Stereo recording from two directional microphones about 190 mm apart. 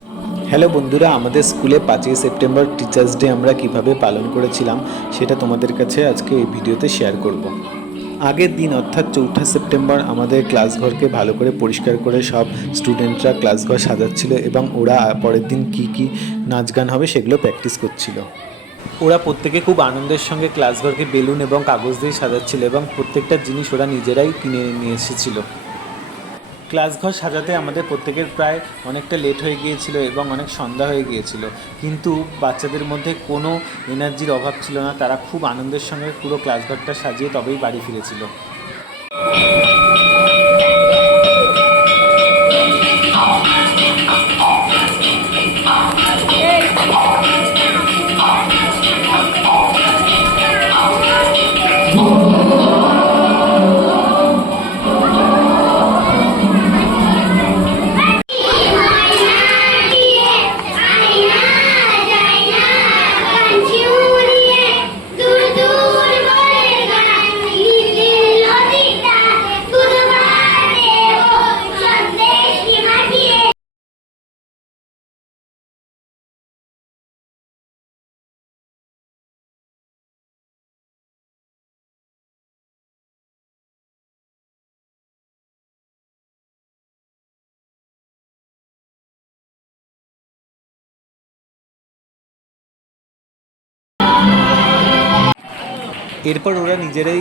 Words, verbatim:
Hello বন্ধুরা, আমাদের স্কুলে পাঁচই সেপ্টেম্বর টিচার্স ডে আমরা কিভাবে পালন করেছিলাম সেটা তোমাদের কাছে আজকে এই ভিডিওতে শেয়ার করব। আগের দিন অর্থাৎ চৌঠা সেপ্টেম্বর আমাদের ক্লাসঘরকে ভালো করে পরিষ্কার করে সব স্টুডেন্টরা ক্লাসঘর সাজাচ্ছিল এবং ওরা পরের দিন কি কি নাচ গান হবে সেগুলো প্র্যাকটিস করছিল। ওরা প্রত্যেকে খুব আনন্দের সঙ্গে ক্লাসঘরকে বেলুন এবং কাগজ দিয়ে সাজাচ্ছিল এবং প্রত্যেকটা জিনিস ওরা নিজেরাই কিনে নিয়ে এসেছিল। ক্লাসঘর সাজাতে আমাদের প্রত্যেকের প্রায় অনেকটা লেট হয়ে গিয়েছিল এবং অনেক সন্ধ্যা হয়ে গিয়েছিল, কিন্তু বাচ্চাদের মধ্যে কোনো এনার্জির অভাব ছিল না। তারা খুব আনন্দের সঙ্গে পুরো ক্লাসঘরটা সাজিয়ে তবেই বাড়ি ফিরেছিল। এরপর ওরা নিজেরাই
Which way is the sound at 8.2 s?
45° right (ahead or behind).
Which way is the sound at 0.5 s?
40° right (ahead or behind).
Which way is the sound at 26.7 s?
30° right (ahead or behind).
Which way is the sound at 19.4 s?
25° right (ahead or behind).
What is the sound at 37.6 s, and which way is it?
Speech, 25° right (ahead or behind).